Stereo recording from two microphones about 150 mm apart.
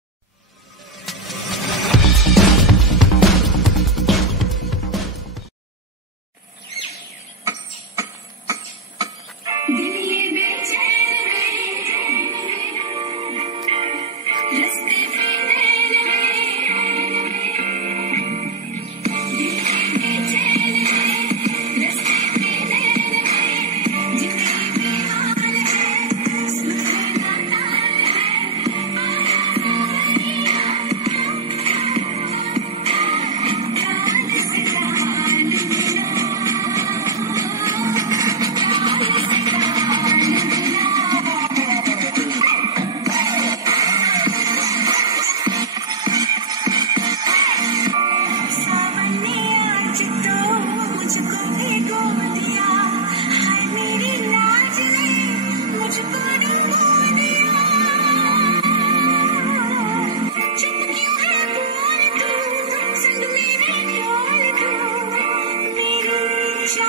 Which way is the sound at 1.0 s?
Centre (ahead or behind).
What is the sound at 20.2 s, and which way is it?
Music, 55° right (ahead or behind).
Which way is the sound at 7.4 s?
20° right (ahead or behind).